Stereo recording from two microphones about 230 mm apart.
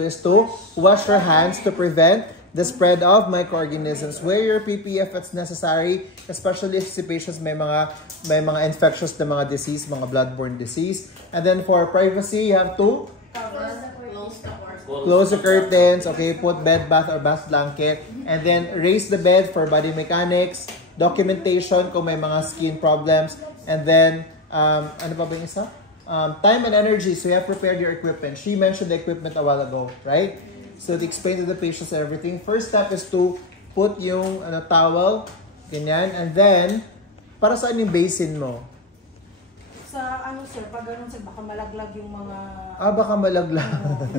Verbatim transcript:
is to wash your hands to prevent the spread of microorganisms. Wear your P P E if it's necessary, especially if si patients may mga, may mga infectious na mga disease, mga bloodborne disease. And then for privacy, you have to close the curtains, okay, put bed bath or bath blanket, and then raise the bed for body mechanics, documentation kung may mga skin problems, and then, um, ano pa ba yung isa? Um, time and energy, so you have prepared your equipment. She mentioned the equipment a while ago, right? So to explain to the patients everything, first step is to put yung ano, towel, ganyan, and then, para saan yung basin mo? Sa ano sir, pag ganun sir, baka malaglag yung mga... Ah, baka malaglag.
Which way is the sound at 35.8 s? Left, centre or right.
Left.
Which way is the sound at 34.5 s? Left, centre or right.
Left.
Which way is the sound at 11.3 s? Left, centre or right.
Left.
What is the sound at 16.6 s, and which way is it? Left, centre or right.
Speech, left.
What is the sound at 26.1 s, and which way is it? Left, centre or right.
Mantra, left.